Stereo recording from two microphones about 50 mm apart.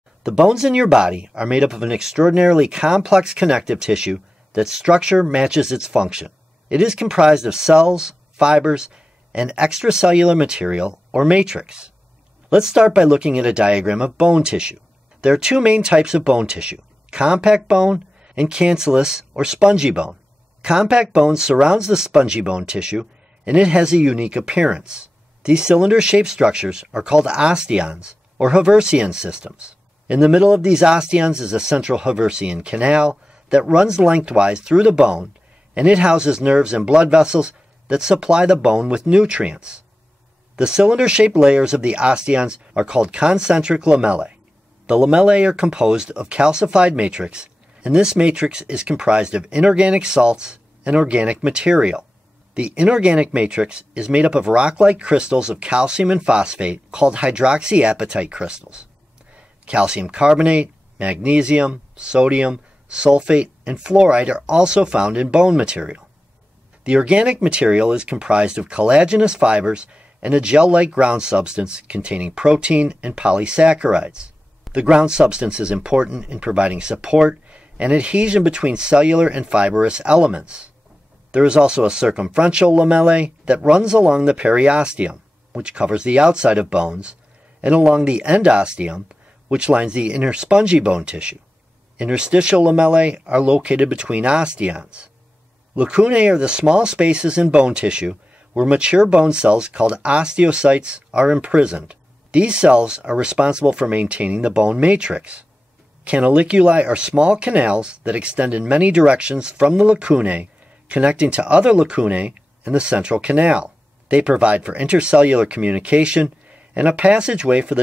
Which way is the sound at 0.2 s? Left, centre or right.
Centre.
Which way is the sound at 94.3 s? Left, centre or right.
Centre.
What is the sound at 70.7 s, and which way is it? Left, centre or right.
Speech, right.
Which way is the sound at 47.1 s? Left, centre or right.
Centre.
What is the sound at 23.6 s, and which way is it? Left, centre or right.
Speech, centre.